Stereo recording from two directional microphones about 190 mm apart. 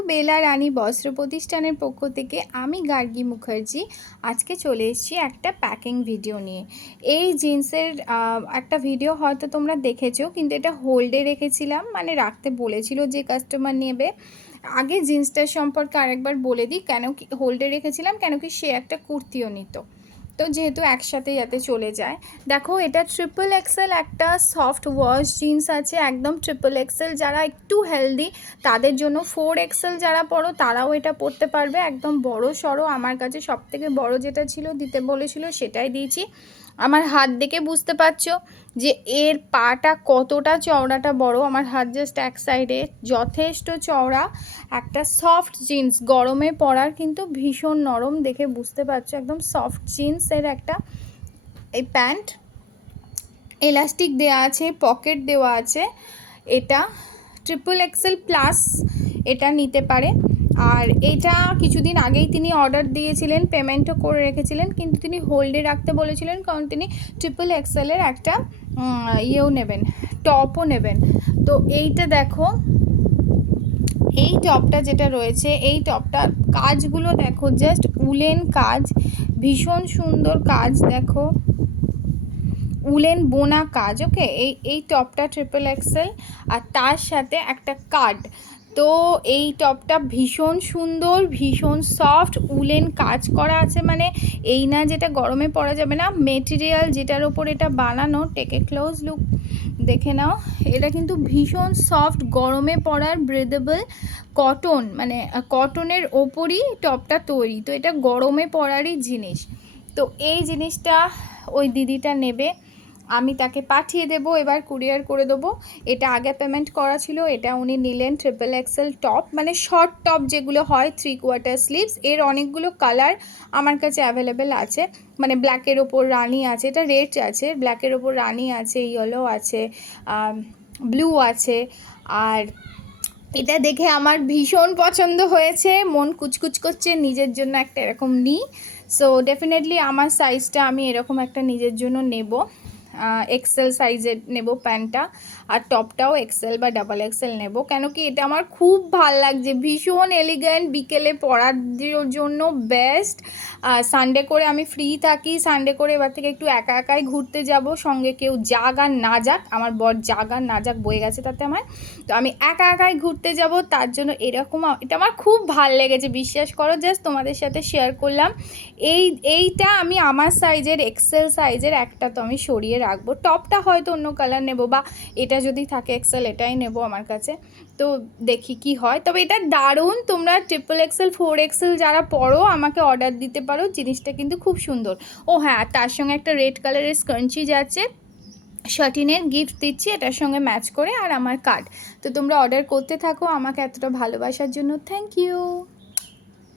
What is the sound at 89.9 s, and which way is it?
A woman's voice, 10° left (ahead or behind).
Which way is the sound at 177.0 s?
15° left (ahead or behind).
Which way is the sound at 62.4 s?
10° left (ahead or behind).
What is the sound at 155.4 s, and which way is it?
A woman's voice, 15° left (ahead or behind).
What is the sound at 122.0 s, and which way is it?
Speech, 15° left (ahead or behind).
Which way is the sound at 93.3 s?
10° left (ahead or behind).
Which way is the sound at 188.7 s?
5° left (ahead or behind).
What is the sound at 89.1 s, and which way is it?
Speech, 20° right (ahead or behind).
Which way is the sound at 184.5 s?
10° left (ahead or behind).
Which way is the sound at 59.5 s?
20° left (ahead or behind).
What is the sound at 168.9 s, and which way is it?
A woman's voice, 30° right (ahead or behind).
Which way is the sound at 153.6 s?
15° left (ahead or behind).